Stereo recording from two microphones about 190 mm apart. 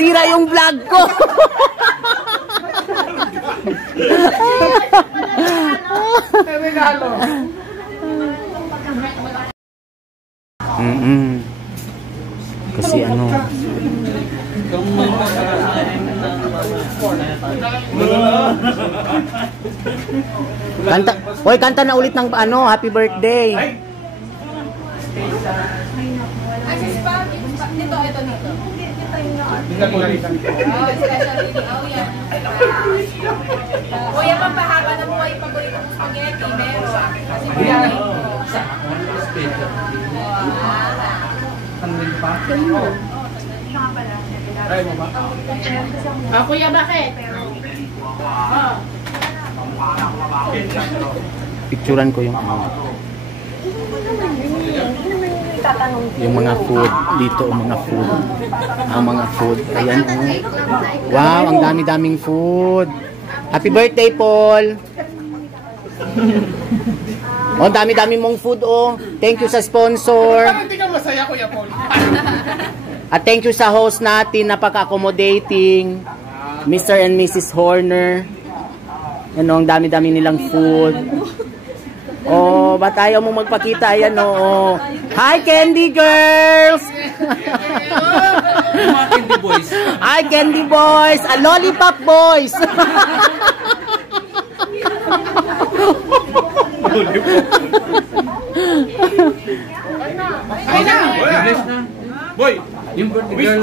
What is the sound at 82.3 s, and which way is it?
A man's voice, 10° left (ahead or behind).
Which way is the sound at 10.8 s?
5° left (ahead or behind).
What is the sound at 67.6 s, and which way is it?
A man's voice, centre (ahead or behind).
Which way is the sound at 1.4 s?
10° left (ahead or behind).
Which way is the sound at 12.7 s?
15° left (ahead or behind).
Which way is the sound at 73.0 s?
5° left (ahead or behind).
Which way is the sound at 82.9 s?
10° left (ahead or behind).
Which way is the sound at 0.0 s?
10° left (ahead or behind).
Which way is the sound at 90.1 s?
5° left (ahead or behind).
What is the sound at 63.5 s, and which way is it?
Speech, 5° right (ahead or behind).